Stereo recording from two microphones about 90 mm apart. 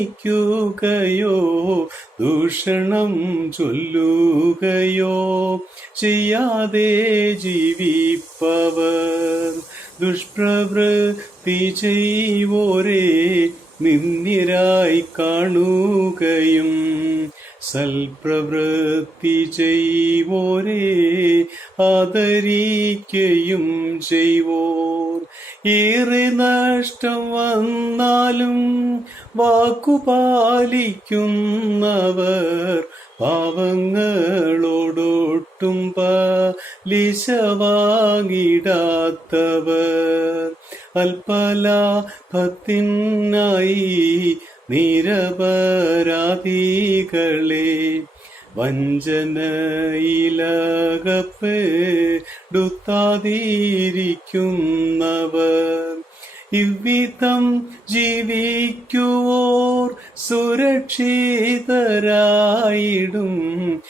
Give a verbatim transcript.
യോ ദൂഷണം ചൊല്ലുകയോ ചെയ്യാതെ ജീവിപ്പവർ ദുഷ്പ്രവൃത്തി ചെയ്വോരെ നിന്ദ്യരായി കാണുകയും സൽപ്രവൃത്തി ചെയ്വോരെ ആദരിക്കുകയും ചെയ്വോർ ഏറെ നഷ്ടം വന്നാലും വാക്കുപാലിക്കുന്നവർ പാവങ്ങളോടൊട്ടും പലിശ വാങ്ങിടാത്തവർ അല്പലാഭത്തിനായി നിരപരാധികളെ വഞ്ചനയിലകപ്പെടുത്താതിരിക്കുന്നവർ ഇவ்விധം ജീവിക്കുവോർ സുരക്ഷിതരായിടും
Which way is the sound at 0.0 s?
20° right (ahead or behind).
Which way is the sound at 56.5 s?
25° right (ahead or behind).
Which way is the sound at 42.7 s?
25° right (ahead or behind).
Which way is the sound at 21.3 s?
20° right (ahead or behind).